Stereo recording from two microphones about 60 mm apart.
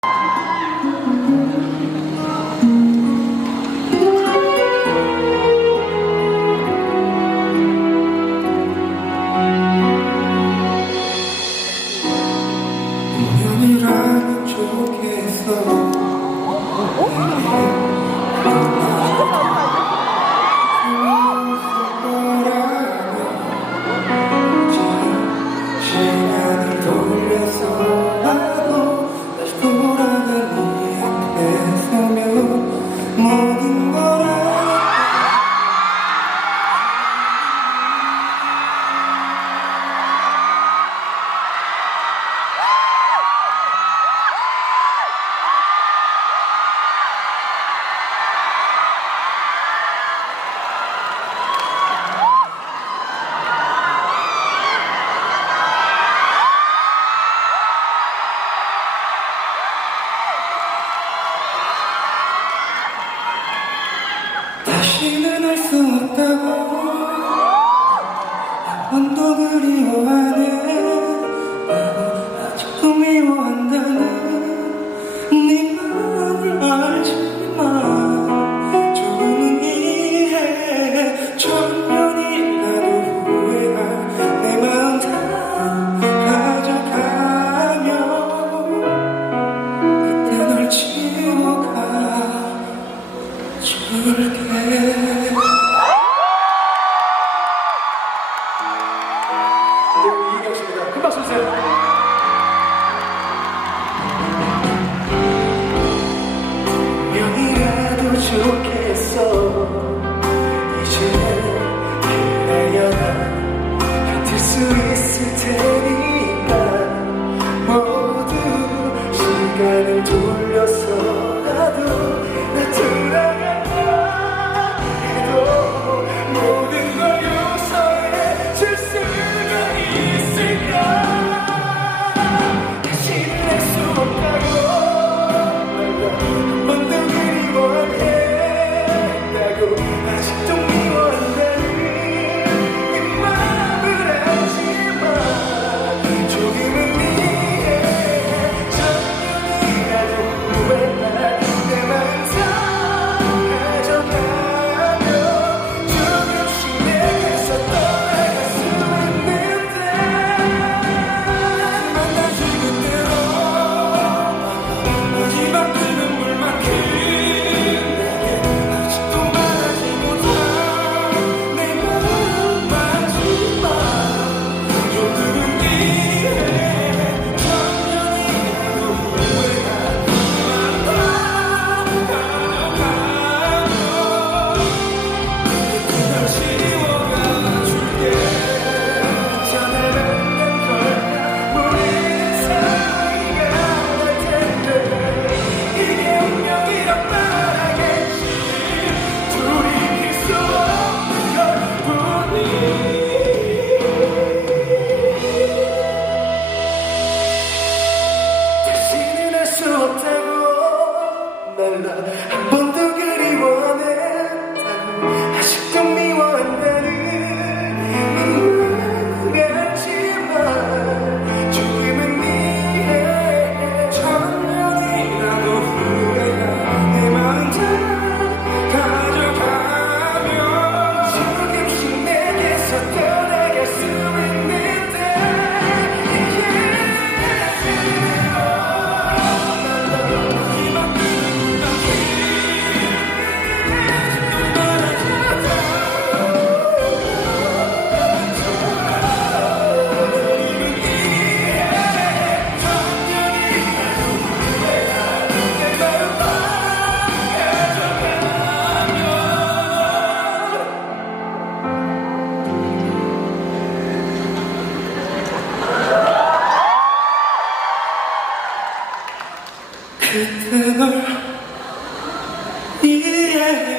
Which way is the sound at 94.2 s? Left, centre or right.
Right.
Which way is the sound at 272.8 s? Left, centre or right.
Right.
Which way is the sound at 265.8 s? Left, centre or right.
Centre.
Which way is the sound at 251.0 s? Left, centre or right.
Right.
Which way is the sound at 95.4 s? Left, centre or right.
Centre.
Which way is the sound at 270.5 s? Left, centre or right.
Right.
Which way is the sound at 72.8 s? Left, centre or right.
Right.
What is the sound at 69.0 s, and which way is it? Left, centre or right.
Music, right.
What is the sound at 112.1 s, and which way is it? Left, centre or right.
Music, right.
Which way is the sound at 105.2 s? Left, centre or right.
Right.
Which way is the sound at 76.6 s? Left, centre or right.
Right.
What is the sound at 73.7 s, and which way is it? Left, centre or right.
Music, right.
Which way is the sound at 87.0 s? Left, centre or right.
Right.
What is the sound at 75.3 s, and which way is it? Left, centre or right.
Music, right.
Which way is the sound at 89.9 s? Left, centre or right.
Right.